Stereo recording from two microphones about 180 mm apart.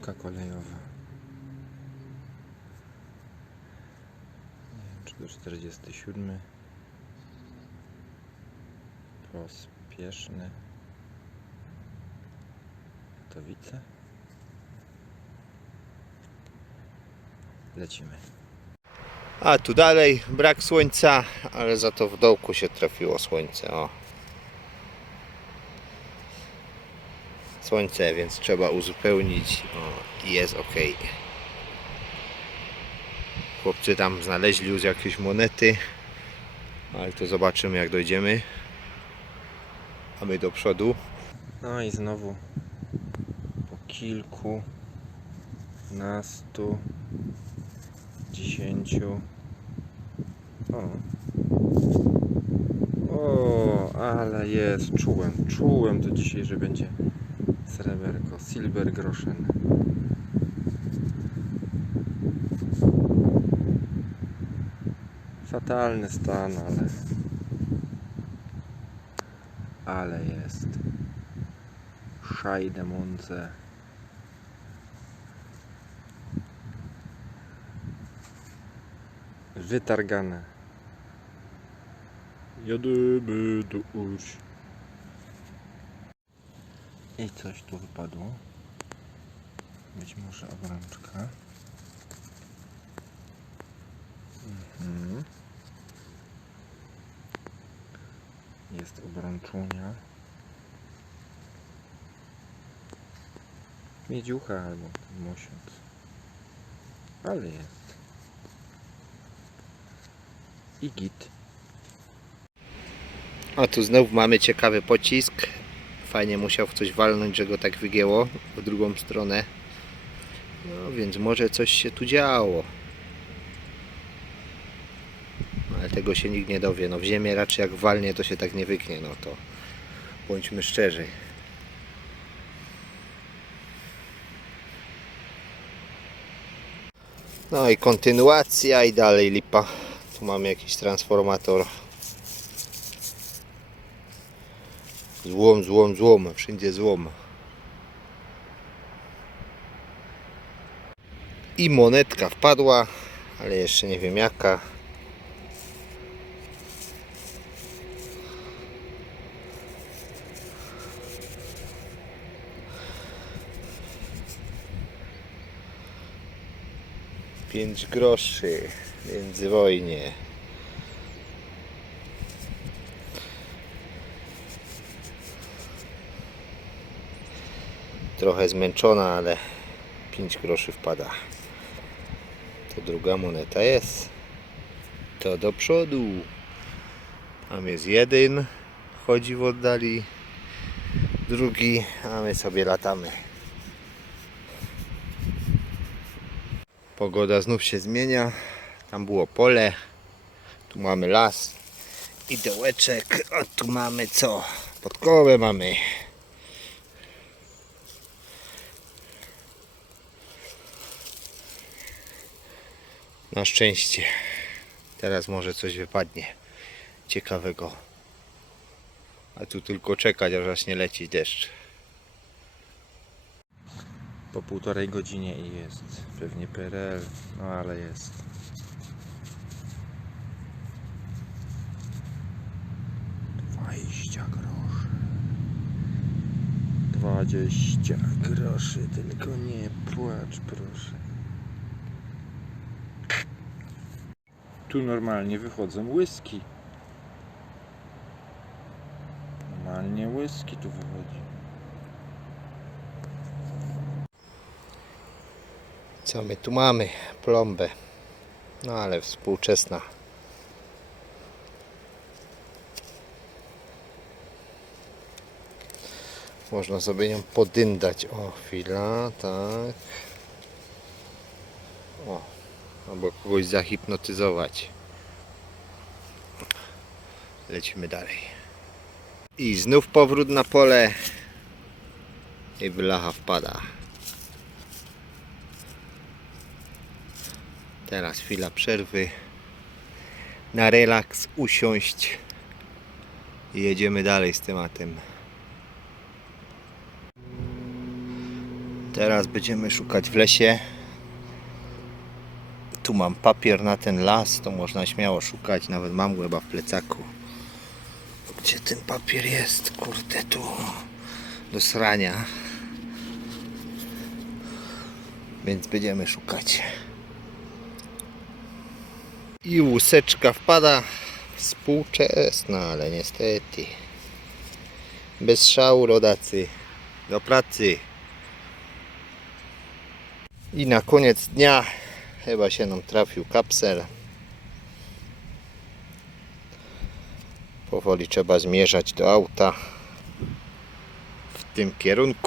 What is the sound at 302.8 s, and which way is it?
Speech, 10° left (ahead or behind).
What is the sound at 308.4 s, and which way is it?
Speech, 20° left (ahead or behind).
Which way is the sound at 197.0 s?
5° left (ahead or behind).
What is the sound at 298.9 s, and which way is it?
Speech, 10° left (ahead or behind).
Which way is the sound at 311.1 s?
10° left (ahead or behind).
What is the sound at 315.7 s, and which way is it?
Speech, 15° left (ahead or behind).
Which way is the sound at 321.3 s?
30° left (ahead or behind).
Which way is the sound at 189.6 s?
25° left (ahead or behind).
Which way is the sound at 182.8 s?
10° left (ahead or behind).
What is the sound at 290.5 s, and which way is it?
Speech, 5° left (ahead or behind).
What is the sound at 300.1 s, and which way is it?
Speech, centre (ahead or behind).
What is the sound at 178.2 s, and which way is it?
A man's voice, 5° left (ahead or behind).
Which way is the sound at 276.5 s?
10° left (ahead or behind).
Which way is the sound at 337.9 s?
Centre (ahead or behind).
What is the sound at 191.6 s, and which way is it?
Speech, 15° left (ahead or behind).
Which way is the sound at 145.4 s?
Centre (ahead or behind).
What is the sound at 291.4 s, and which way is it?
Speech, 15° left (ahead or behind).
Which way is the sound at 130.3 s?
10° left (ahead or behind).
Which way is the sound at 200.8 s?
5° left (ahead or behind).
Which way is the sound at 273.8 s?
Centre (ahead or behind).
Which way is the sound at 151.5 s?
5° left (ahead or behind).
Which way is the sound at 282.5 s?
5° left (ahead or behind).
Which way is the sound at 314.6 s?
25° left (ahead or behind).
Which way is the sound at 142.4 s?
40° left (ahead or behind).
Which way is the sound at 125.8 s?
5° left (ahead or behind).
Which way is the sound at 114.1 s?
5° left (ahead or behind).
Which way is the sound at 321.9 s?
5° left (ahead or behind).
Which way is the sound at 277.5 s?
Centre (ahead or behind).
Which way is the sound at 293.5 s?
Centre (ahead or behind).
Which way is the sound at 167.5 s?
5° left (ahead or behind).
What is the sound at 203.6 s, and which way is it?
Speech, centre (ahead or behind).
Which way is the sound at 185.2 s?
5° left (ahead or behind).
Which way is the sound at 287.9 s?
5° left (ahead or behind).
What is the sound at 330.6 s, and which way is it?
Speech, centre (ahead or behind).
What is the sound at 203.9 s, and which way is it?
Speech, 15° left (ahead or behind).